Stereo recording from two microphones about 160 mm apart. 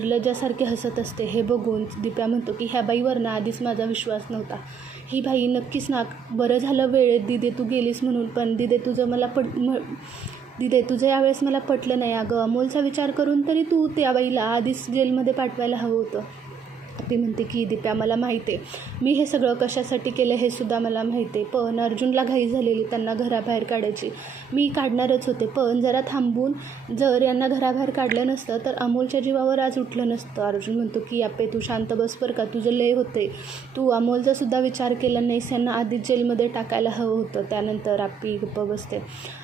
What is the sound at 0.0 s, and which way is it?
A woman's voice, 10° right (ahead or behind).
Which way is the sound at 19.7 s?
15° right (ahead or behind).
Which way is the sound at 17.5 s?
20° right (ahead or behind).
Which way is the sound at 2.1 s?
15° right (ahead or behind).